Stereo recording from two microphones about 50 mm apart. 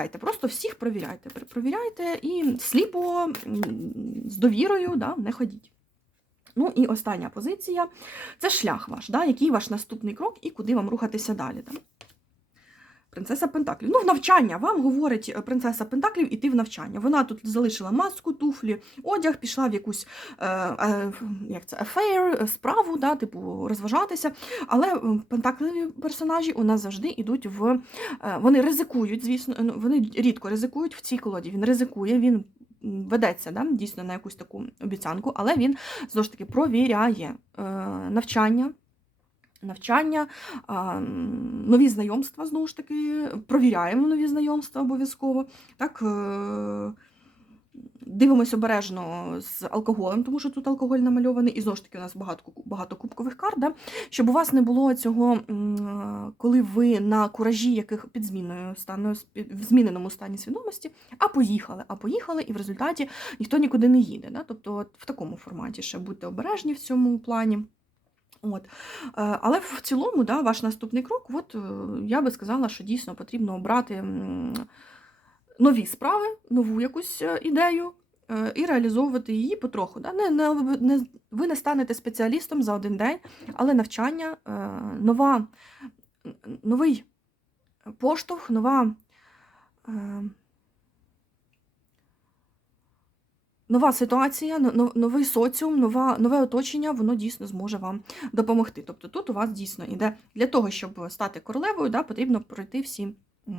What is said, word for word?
Просто всіх провіряйте. Провіряйте і сліпо, з довірою, да, не ходіть. Ну і остання позиція – це шлях ваш, да, який ваш наступний крок і куди вам рухатися далі. Да? Принцеса Пентаклів. Ну, в навчання. Вам говорить принцеса Пентаклів іти в навчання. Вона тут залишила маску, туфлі, одяг, пішла в якусь е, е, як це, affair, справу, да, типу розважатися. Але пентаклеві персонажі у нас завжди йдуть в... Е, вони ризикують, звісно, вони рідко ризикують в цій колоді. Він ризикує, він ведеться, да, дійсно на якусь таку обіцянку, але він, знову ж таки, провіряє е, навчання, навчання, нові знайомства, знову ж таки, провіряємо нові знайомства обов'язково. Так, дивимося обережно з алкоголем, тому що тут алкоголь намальований, і знову ж таки у нас багато, багато кубкових карт, да? Щоб у вас не було цього, коли ви на куражі, яких під зміною стану, в зміненому стані свідомості, а поїхали, а поїхали, і в результаті ніхто нікуди не їде. Да? Тобто в такому форматі ще будьте обережні в цьому плані. От. Але в цілому, да, ваш наступний крок, от, я би сказала, що дійсно потрібно обрати нові справи, нову якусь ідею і реалізовувати її потроху. Да. Не, не, не, ви не станете спеціалістом за один день, але навчання, нова, новий поштовх, нова, нова ситуація, новий соціум, нова, нове оточення, воно дійсно зможе вам допомогти. Тобто тут у вас дійсно іде, для того, щоб стати королевою, да, потрібно пройти всі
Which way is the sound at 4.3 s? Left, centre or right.
Centre.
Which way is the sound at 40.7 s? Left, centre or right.
Left.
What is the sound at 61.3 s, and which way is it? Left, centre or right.
Speech, left.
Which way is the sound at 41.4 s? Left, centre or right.
Left.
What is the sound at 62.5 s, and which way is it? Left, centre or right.
Speech, centre.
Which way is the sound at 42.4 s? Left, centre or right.
Left.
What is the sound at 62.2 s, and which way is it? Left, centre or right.
Speech, centre.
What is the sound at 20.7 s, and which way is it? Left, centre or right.
A woman's voice, centre.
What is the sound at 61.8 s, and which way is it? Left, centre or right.
Speech, centre.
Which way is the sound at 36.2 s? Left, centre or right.
Centre.